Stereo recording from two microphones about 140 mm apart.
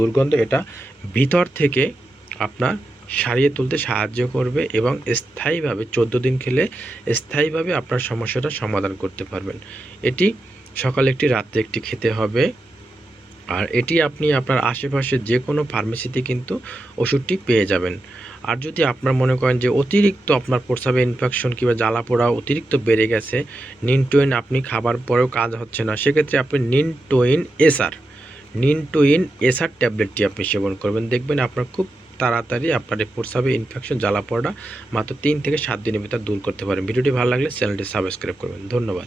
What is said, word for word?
দুর্গন্ধ এটা ভিতর থেকে আপনার সারিয়ে তুলতে সাহায্য করবে এবং স্থায়ীভাবে চোদ্দো দিন খেলে স্থায়ীভাবে আপনার সমস্যাটা সমাধান করতে পারবেন। এটি সকালে একটি রাত্রে একটি খেতে হবে। আর এটি আপনি আপনার আশেপাশে যে কোনো ফার্মেসিতে কিন্তু ওষুধটি পেয়ে যাবেন। আর যদি আপনার মনে করেন যে অতিরিক্ত আপনার প্রস্রাবে ইনফেকশন কিংবা জ্বালা পোড়া অতিরিক্ত বেড়ে গেছে, নিনটোইন আপনি খাবার পরেও কাজ হচ্ছে না, সেক্ষেত্রে আপনি নিনটোইন এসআর নিনটোইন এসআর ট্যাবলেটটি আপনি সেবন করবেন। দেখবেন আপনার খুব তাড়াতাড়ি আপনার এই প্রস্রাবে ইনফেকশন জ্বালা পোড়া মাত্র তিন থেকে সাত দিনের ভিতর দূর করতে পারেন। ভিডিওটি ভালো লাগলে চ্যানেলটি সাবস্ক্রাইব করবেন। ধন্যবাদ।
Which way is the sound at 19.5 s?
10° left (ahead or behind).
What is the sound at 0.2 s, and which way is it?
Speech, 15° left (ahead or behind).